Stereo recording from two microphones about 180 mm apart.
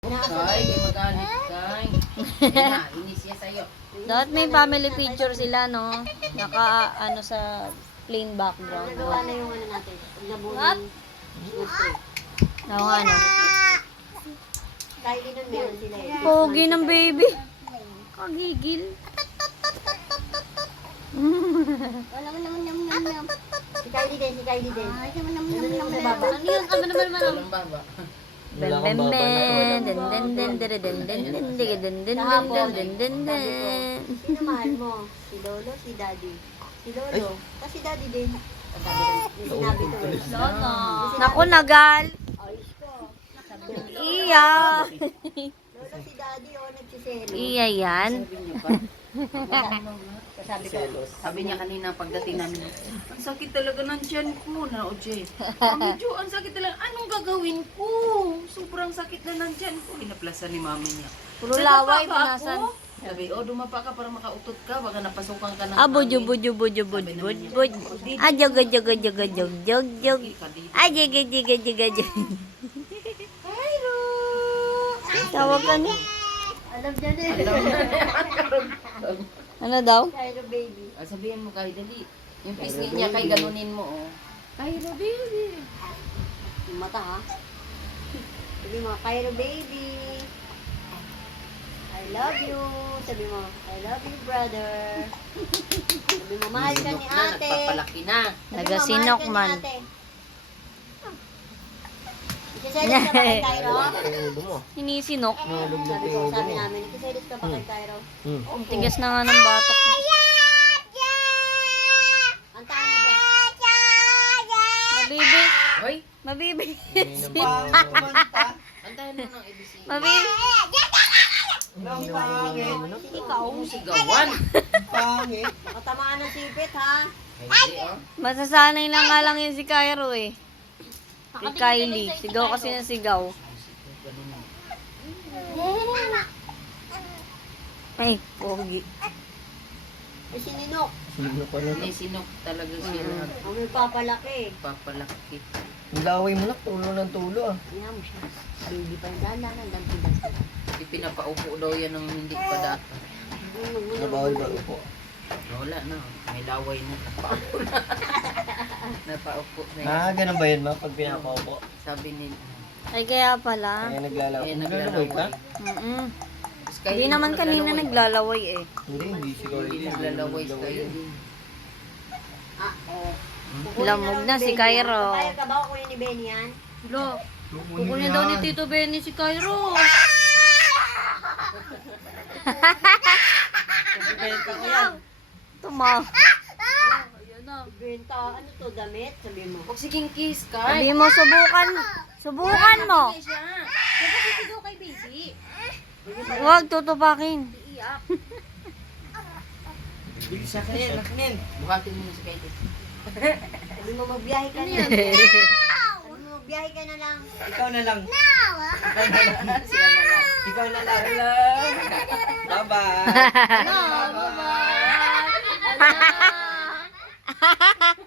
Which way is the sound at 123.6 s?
Centre (ahead or behind).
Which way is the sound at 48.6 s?
15° right (ahead or behind).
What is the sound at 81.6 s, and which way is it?
Speech, 25° right (ahead or behind).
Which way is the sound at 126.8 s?
25° left (ahead or behind).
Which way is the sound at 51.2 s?
10° left (ahead or behind).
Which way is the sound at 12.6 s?
25° left (ahead or behind).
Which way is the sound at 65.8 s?
35° left (ahead or behind).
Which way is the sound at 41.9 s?
15° right (ahead or behind).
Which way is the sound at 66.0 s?
20° left (ahead or behind).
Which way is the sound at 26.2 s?
10° left (ahead or behind).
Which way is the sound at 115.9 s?
15° left (ahead or behind).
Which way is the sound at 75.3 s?
15° left (ahead or behind).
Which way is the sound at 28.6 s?
15° left (ahead or behind).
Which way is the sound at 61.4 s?
20° right (ahead or behind).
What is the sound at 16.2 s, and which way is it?
Yodeling, 15° left (ahead or behind).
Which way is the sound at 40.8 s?
10° left (ahead or behind).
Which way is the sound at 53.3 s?
10° left (ahead or behind).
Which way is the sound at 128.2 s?
10° left (ahead or behind).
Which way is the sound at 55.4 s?
20° right (ahead or behind).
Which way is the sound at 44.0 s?
10° left (ahead or behind).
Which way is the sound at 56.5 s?
10° left (ahead or behind).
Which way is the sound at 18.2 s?
15° left (ahead or behind).